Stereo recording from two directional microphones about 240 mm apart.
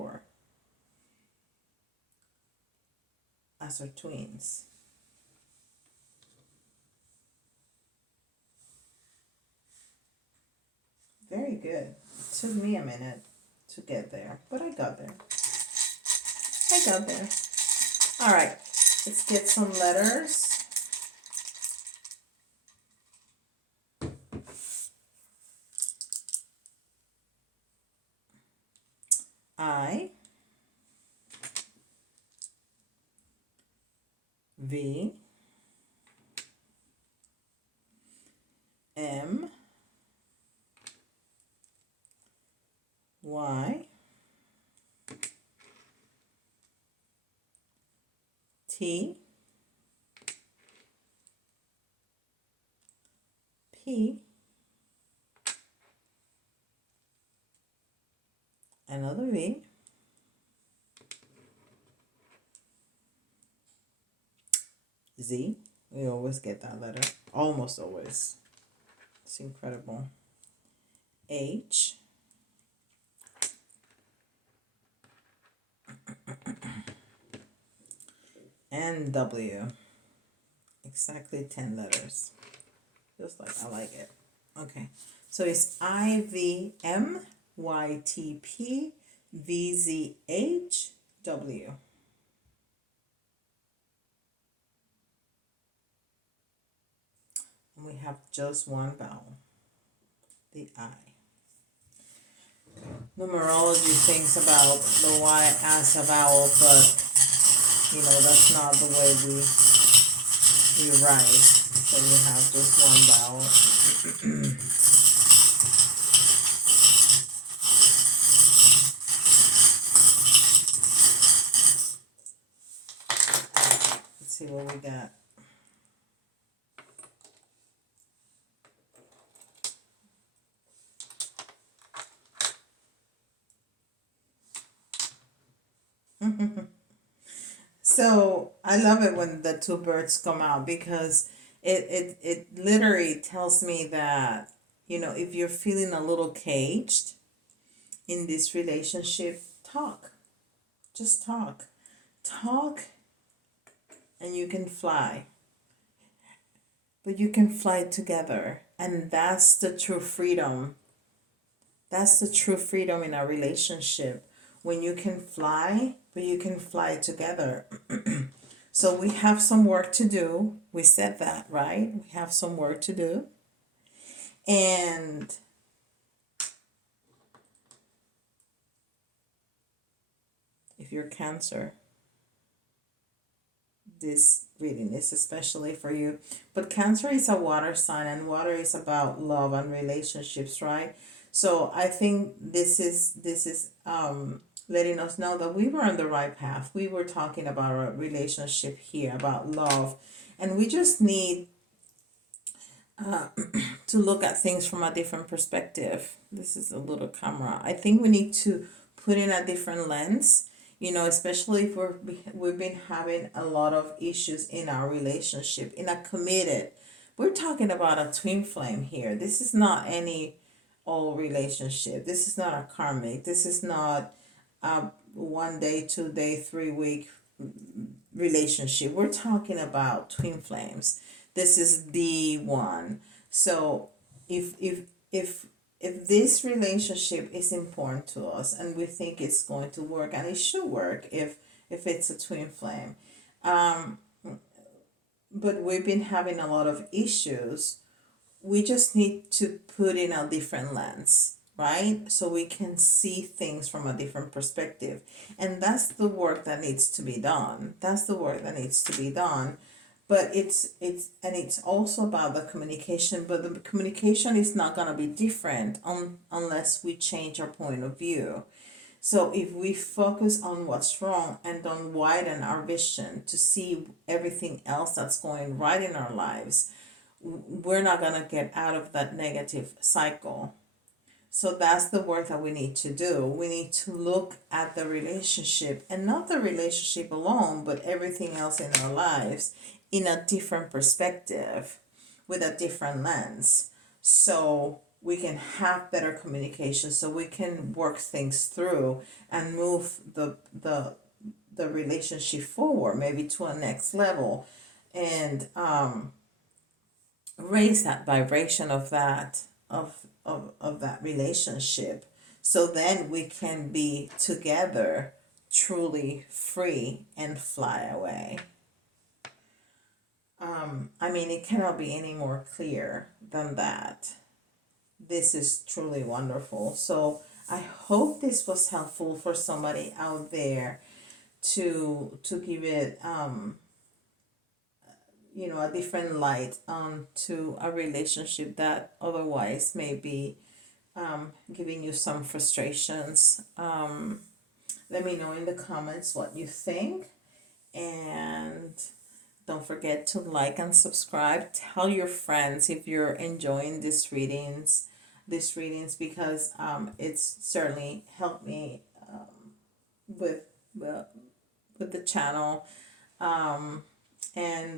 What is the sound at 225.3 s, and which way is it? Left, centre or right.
Speech, right.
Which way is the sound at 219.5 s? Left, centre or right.
Right.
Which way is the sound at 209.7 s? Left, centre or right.
Right.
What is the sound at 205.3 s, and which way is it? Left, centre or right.
Speech, right.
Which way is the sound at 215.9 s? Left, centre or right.
Right.